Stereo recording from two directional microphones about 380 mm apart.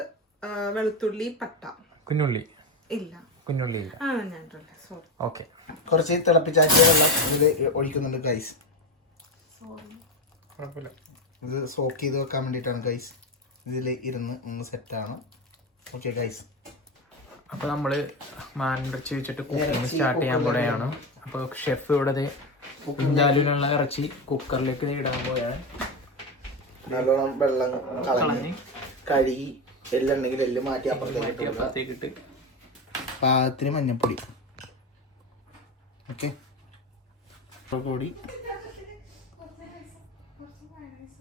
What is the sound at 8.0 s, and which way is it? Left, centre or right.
Speech, left.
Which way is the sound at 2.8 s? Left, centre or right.
Centre.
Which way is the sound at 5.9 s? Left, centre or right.
Centre.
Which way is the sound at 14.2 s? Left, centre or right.
Left.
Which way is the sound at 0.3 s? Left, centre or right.
Centre.